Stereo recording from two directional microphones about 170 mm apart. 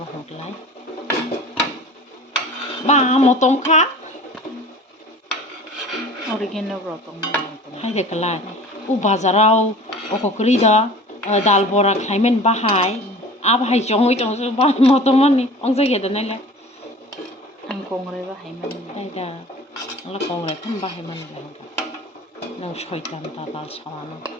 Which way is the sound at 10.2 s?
40° left (ahead or behind).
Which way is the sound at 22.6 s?
35° left (ahead or behind).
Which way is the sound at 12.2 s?
40° left (ahead or behind).